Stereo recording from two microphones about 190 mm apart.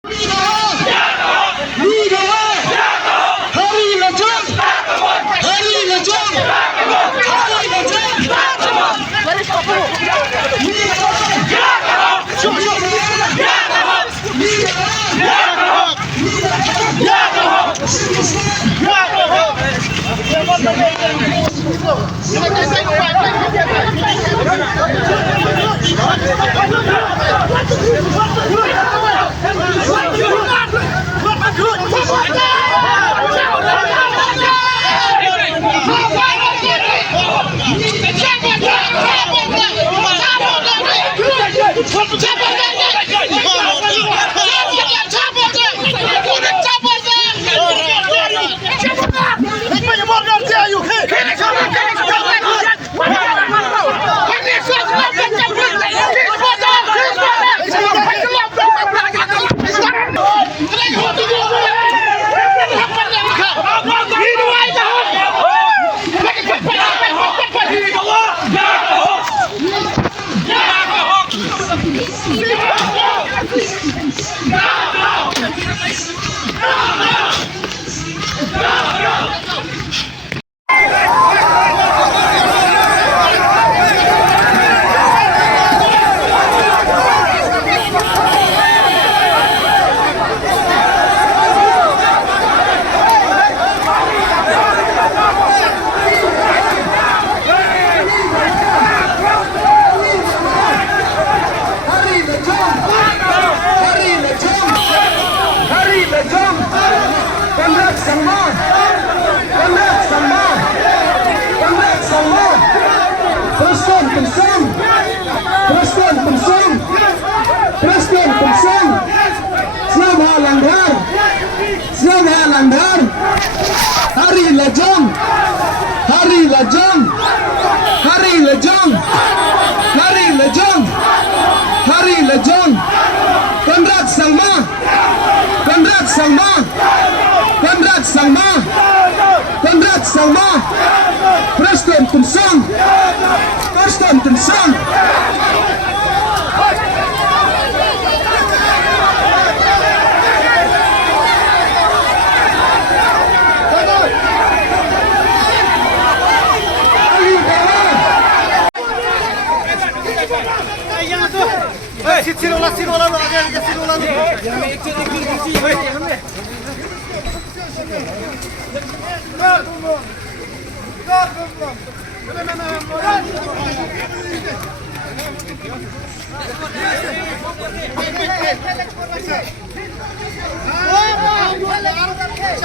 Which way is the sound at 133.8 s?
60° left (ahead or behind).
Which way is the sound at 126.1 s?
45° left (ahead or behind).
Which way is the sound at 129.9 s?
60° left (ahead or behind).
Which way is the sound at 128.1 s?
65° left (ahead or behind).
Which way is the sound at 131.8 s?
60° left (ahead or behind).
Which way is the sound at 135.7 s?
70° left (ahead or behind).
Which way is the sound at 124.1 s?
50° left (ahead or behind).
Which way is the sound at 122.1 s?
60° left (ahead or behind).